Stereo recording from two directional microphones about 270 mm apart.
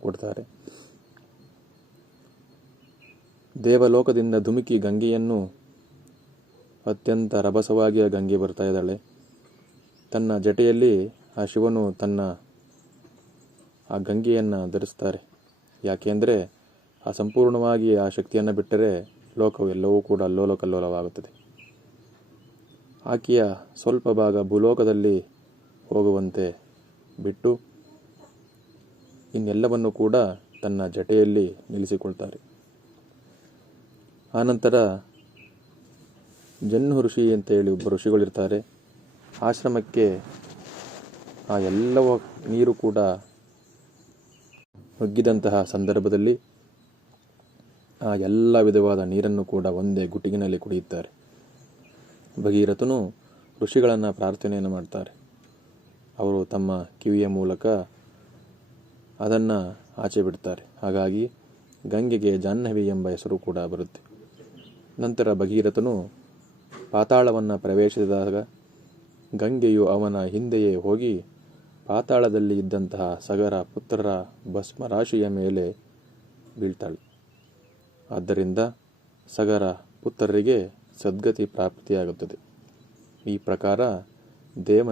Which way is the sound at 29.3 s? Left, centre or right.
Centre.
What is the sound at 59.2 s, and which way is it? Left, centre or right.
A man's voice, centre.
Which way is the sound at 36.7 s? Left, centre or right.
Centre.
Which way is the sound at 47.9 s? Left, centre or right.
Centre.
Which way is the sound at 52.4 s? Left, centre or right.
Centre.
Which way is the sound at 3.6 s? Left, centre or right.
Centre.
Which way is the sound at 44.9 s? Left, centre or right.
Centre.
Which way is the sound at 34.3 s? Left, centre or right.
Centre.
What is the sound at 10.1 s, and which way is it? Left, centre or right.
A man's voice, centre.